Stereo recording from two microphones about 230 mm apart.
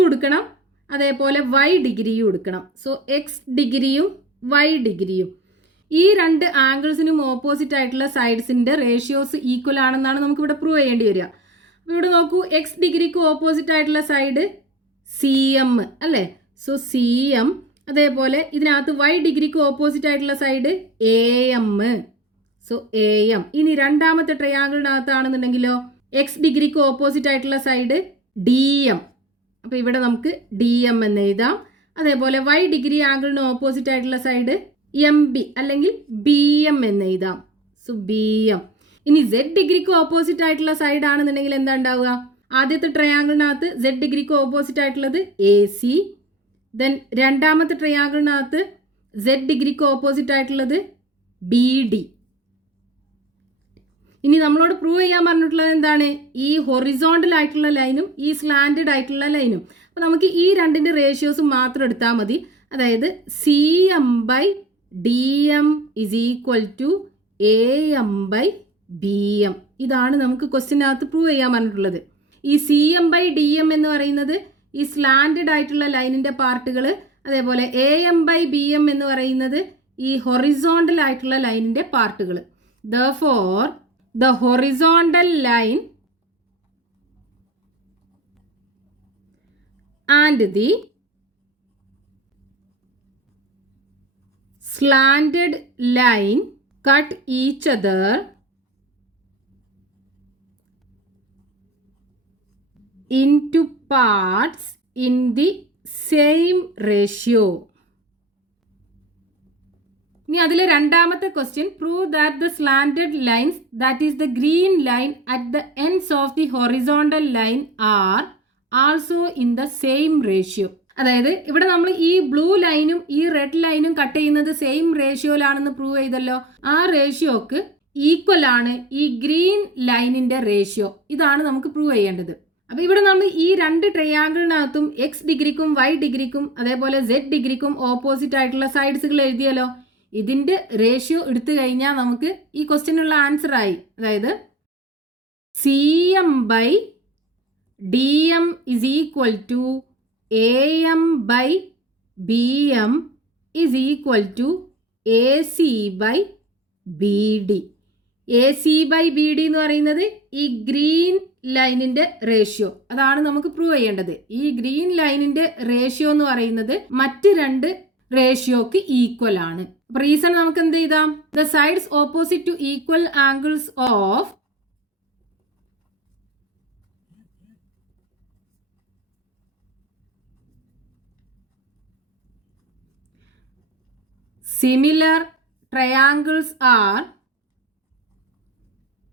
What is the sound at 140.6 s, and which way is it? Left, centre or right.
A woman's voice, right.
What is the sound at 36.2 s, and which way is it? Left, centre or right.
Speech, right.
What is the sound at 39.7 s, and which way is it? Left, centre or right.
Speech, right.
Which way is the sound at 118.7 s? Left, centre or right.
Right.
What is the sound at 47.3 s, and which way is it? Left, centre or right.
A woman's voice, right.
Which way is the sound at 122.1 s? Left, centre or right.
Right.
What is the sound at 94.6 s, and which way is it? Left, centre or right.
Speech, right.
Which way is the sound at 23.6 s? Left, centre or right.
Right.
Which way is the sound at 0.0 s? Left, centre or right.
Right.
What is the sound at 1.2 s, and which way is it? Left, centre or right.
A woman's voice, right.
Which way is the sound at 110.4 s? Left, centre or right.
Right.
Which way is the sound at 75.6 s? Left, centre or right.
Right.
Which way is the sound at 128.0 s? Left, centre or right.
Right.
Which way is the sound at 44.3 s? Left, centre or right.
Right.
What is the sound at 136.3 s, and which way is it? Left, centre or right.
A woman's voice, right.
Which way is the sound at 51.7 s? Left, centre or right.
Right.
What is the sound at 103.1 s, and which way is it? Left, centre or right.
Speech, right.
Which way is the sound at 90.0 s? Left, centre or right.
Right.